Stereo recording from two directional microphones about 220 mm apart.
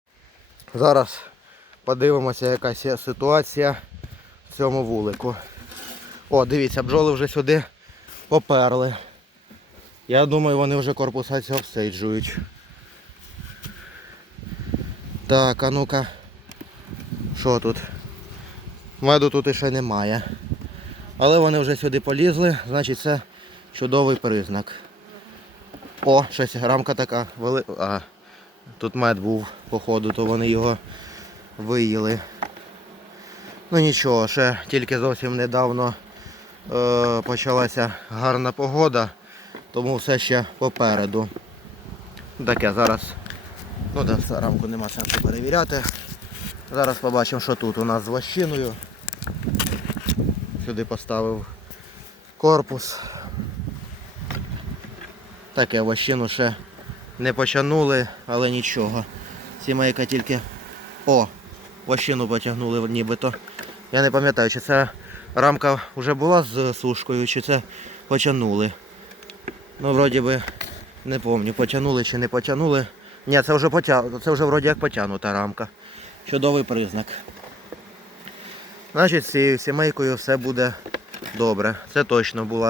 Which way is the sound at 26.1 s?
20° right (ahead or behind).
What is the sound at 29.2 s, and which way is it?
Speech, 20° right (ahead or behind).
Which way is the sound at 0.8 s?
Centre (ahead or behind).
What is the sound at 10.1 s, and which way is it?
Speech, 30° right (ahead or behind).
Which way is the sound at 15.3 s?
20° right (ahead or behind).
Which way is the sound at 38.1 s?
Centre (ahead or behind).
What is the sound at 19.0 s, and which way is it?
Speech, centre (ahead or behind).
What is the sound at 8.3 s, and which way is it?
Speech, 15° right (ahead or behind).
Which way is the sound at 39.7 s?
20° right (ahead or behind).